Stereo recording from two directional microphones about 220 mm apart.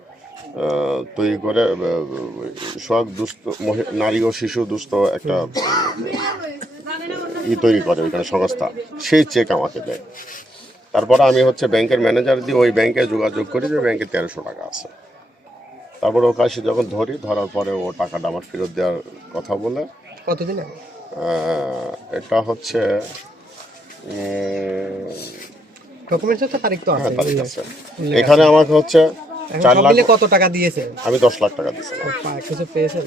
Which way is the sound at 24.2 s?
Centre (ahead or behind).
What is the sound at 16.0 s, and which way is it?
A man's voice, centre (ahead or behind).